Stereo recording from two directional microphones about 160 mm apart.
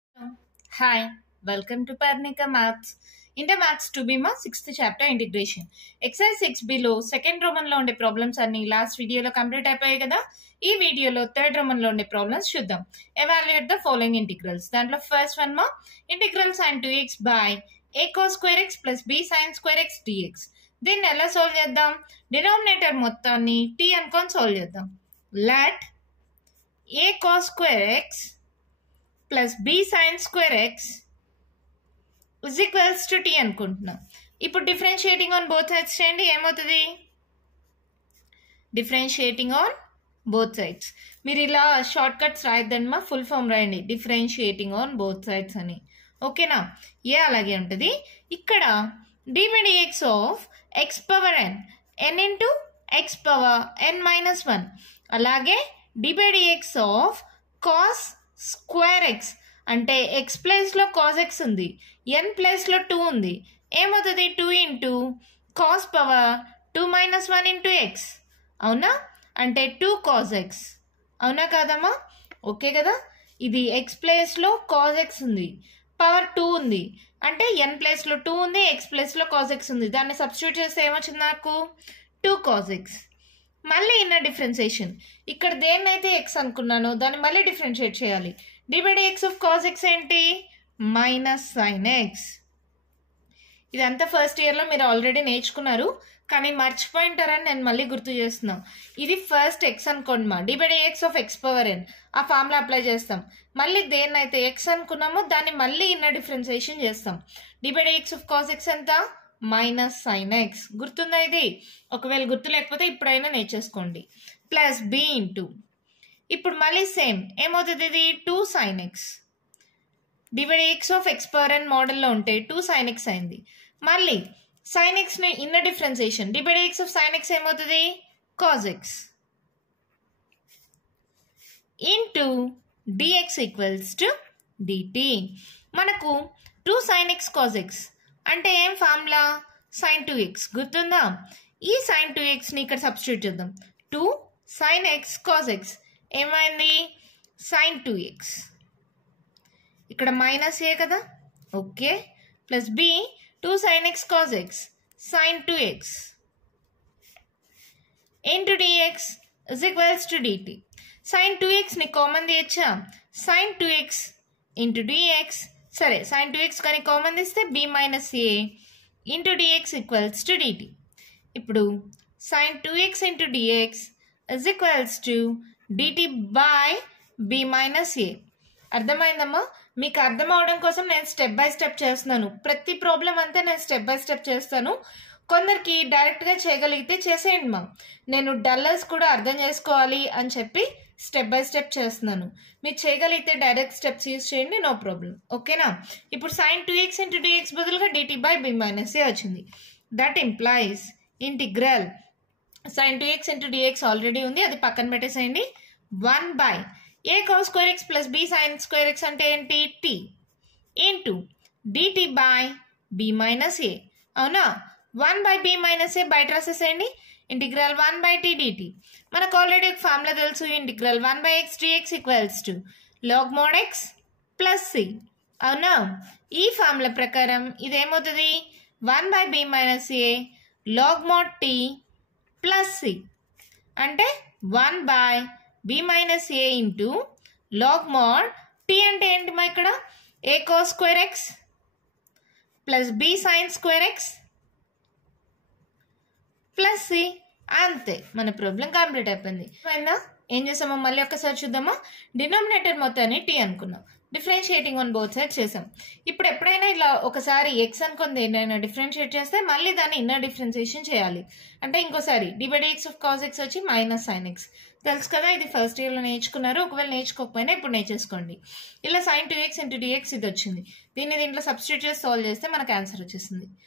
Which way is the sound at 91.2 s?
50° left (ahead or behind).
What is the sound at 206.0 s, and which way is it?
A woman's voice, 45° left (ahead or behind).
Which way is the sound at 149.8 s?
50° left (ahead or behind).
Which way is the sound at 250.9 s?
35° left (ahead or behind).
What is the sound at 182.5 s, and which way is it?
A woman's voice, 30° left (ahead or behind).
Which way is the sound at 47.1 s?
45° left (ahead or behind).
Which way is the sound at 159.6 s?
45° left (ahead or behind).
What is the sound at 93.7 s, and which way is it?
A woman's voice, 40° left (ahead or behind).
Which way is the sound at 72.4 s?
35° left (ahead or behind).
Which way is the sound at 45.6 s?
40° left (ahead or behind).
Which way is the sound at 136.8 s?
45° left (ahead or behind).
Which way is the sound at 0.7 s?
35° left (ahead or behind).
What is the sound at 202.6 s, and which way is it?
A woman's voice, 35° left (ahead or behind).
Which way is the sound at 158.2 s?
50° left (ahead or behind).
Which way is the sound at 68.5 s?
45° left (ahead or behind).